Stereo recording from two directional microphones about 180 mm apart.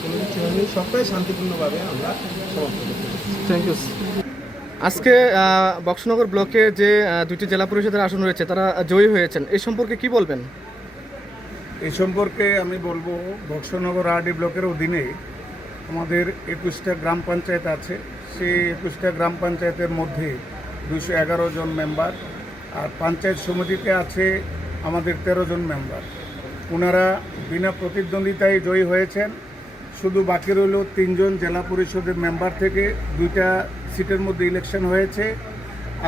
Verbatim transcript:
সবটাই শান্তিপূর্ণভাবে আমরা সমাপ্ত করতে পারি। Thank you. আজকে বক্সনগর ব্লকে যে দুটি জেলা পরিষদের আসন রয়েছে তারা জয়ী হয়েছেন, এই সম্পর্কে কি বলবেন? এই সম্পর্কে আমি বলবো, বক্সনগর আরডি ব্লকের অধীনে আমাদের একুশটা গ্রাম পঞ্চায়েত আছে। সেই একুশটা গ্রাম পঞ্চায়েতের মধ্যে দুশো এগারো জন মেম্বার, আর পঞ্চায়েত সমিতিতে আছে আমাদের তেরো জন মেম্বার। ওনারা বিনা প্রতিদ্বন্দ্বিতায় জয়ী হয়েছেন। শুধু বাকি রইল তিনজন জেলা পরিষদের মেম্বার থেকে দুইটা সিটের মধ্যে ইলেকশন হয়েছে।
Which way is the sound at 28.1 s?
10° left (ahead or behind).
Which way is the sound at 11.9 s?
15° left (ahead or behind).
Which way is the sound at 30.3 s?
10° left (ahead or behind).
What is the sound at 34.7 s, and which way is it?
Speech, 10° left (ahead or behind).